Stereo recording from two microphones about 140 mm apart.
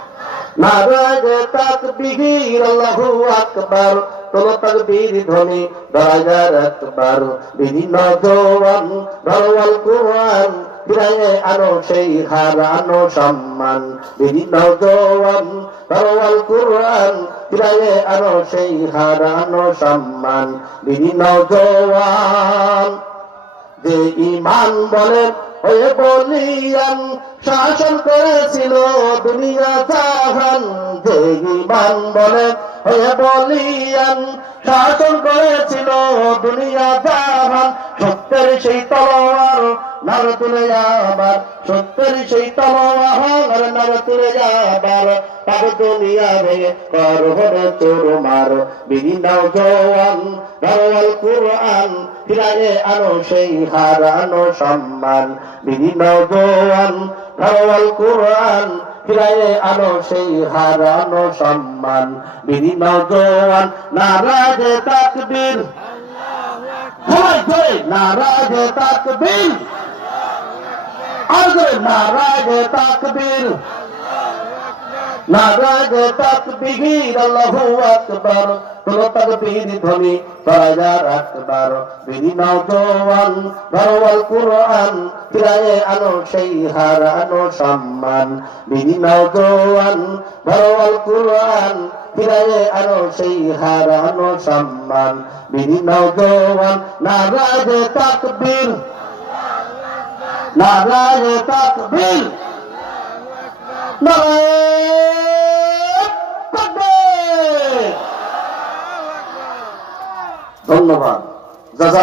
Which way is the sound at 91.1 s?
30° left (ahead or behind).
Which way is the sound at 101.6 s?
25° right (ahead or behind).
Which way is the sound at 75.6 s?
30° left (ahead or behind).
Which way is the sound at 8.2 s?
30° left (ahead or behind).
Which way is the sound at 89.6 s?
35° left (ahead or behind).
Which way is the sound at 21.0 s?
30° left (ahead or behind).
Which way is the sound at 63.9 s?
70° left (ahead or behind).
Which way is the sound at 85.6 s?
30° left (ahead or behind).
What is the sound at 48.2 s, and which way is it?
Mantra, 90° right.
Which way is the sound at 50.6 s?
80° right.